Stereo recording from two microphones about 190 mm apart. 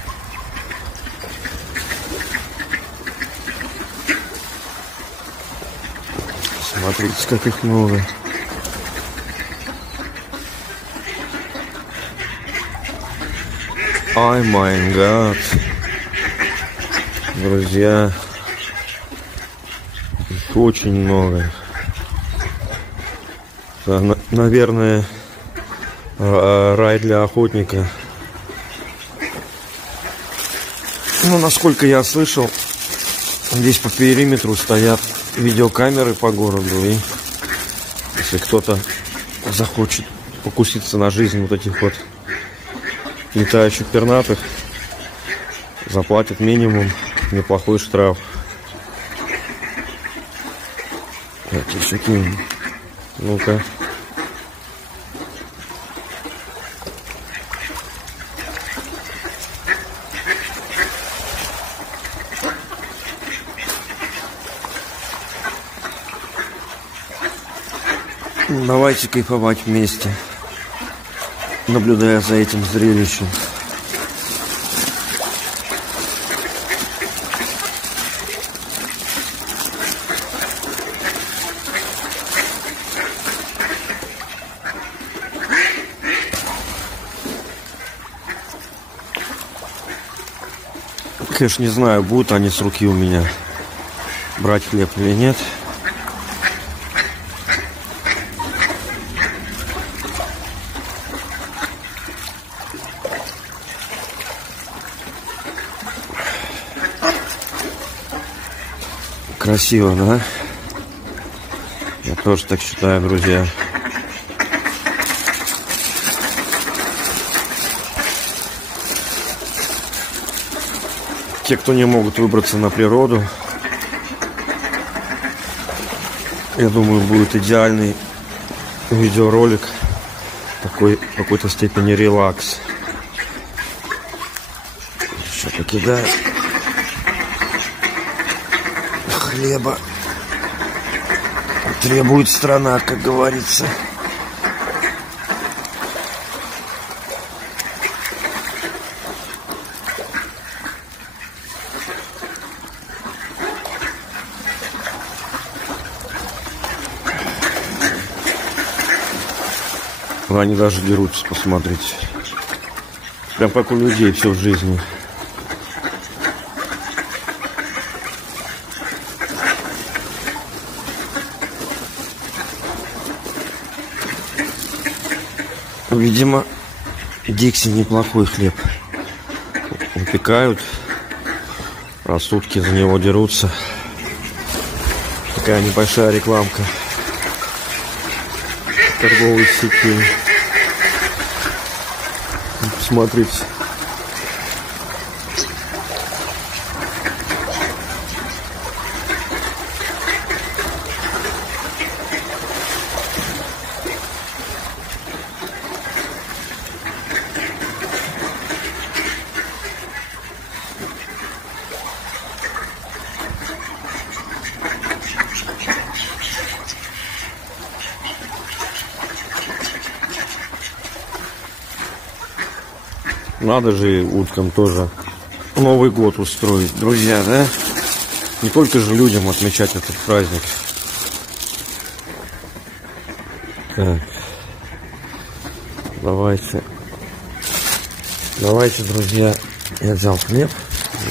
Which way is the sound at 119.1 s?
20° right (ahead or behind).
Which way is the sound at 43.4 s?
Centre (ahead or behind).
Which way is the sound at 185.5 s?
Centre (ahead or behind).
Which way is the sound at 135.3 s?
Centre (ahead or behind).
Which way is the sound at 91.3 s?
Centre (ahead or behind).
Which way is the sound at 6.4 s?
Centre (ahead or behind).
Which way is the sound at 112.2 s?
5° left (ahead or behind).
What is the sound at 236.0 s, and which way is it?
Speech, 10° right (ahead or behind).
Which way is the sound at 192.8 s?
Centre (ahead or behind).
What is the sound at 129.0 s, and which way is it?
Speech, centre (ahead or behind).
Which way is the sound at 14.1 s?
Centre (ahead or behind).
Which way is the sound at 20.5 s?
5° right (ahead or behind).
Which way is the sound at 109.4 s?
Centre (ahead or behind).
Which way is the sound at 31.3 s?
Centre (ahead or behind).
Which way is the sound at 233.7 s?
10° right (ahead or behind).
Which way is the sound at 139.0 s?
Centre (ahead or behind).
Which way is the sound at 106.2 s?
Centre (ahead or behind).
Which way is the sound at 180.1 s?
Centre (ahead or behind).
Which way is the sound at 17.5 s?
Centre (ahead or behind).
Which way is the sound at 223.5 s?
5° right (ahead or behind).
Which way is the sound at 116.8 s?
25° right (ahead or behind).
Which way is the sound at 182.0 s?
Centre (ahead or behind).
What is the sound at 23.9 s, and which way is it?
Speech, centre (ahead or behind).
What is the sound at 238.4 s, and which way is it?
Speech, 20° right (ahead or behind).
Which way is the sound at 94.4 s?
Centre (ahead or behind).